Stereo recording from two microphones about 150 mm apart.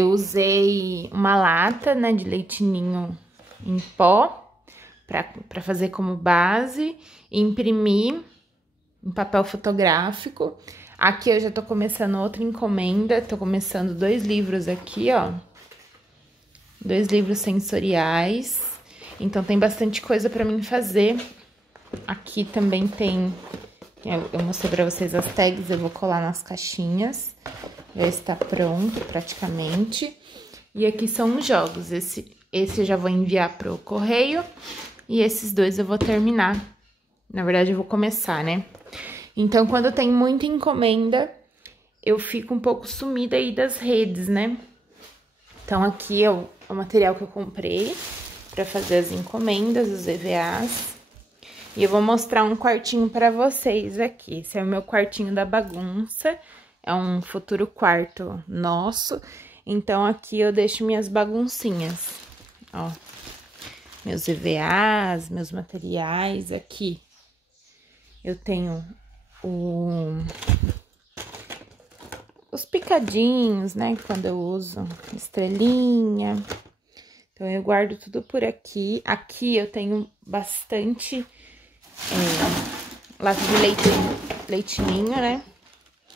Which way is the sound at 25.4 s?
25° right (ahead or behind).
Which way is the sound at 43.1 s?
5° right (ahead or behind).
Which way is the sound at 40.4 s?
35° right (ahead or behind).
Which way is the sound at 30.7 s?
10° right (ahead or behind).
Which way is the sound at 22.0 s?
10° right (ahead or behind).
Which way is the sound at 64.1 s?
Centre (ahead or behind).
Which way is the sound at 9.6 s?
25° right (ahead or behind).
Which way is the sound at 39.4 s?
25° right (ahead or behind).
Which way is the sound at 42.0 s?
10° right (ahead or behind).